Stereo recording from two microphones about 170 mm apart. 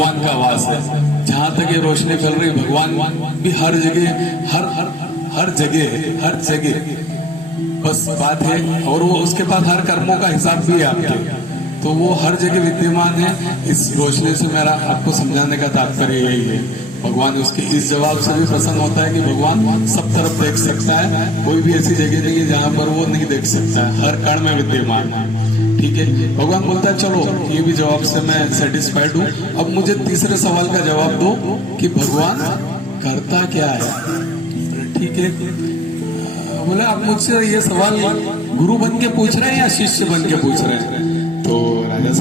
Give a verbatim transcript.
भगवान का आवाज है। जहां तक ये रोशनी फैल रही, भगवान भी हर जगह, हर हर हर जगह हर जगह बस बात है। और वो उसके बाद हर कर्मों का हिसाब भी है आपके, तो वो हर जगह विद्यमान है। इस रोशनी से मेरा आपको समझाने का तात्पर्य यही है। भगवान उसके इस जवाब से भी प्रसन्न होता है कि भगवान सब तरफ देख सकता है, कोई भी ऐसी जगह नहीं है जहाँ पर वो नहीं देख सकता है, हर कण में विद्यमान है। ठीक है, भगवान बोलता है चलो ये भी जवाब से मैं सेटिस्फाइड हूँ, अब मुझे तीसरे सवाल का जवाब दो कि भगवान करता क्या है। ठीक है, बोले आप मुझसे ये सवाल गुरु बन के पूछ रहे हैं या शिष्य बन के पूछ रहे हैं? तो राजा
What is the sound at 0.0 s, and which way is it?
A man's voice, 45° left (ahead or behind).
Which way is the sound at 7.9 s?
40° left (ahead or behind).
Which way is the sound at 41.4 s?
60° left (ahead or behind).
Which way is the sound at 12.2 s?
40° left (ahead or behind).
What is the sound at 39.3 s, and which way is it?
Speech, 40° left (ahead or behind).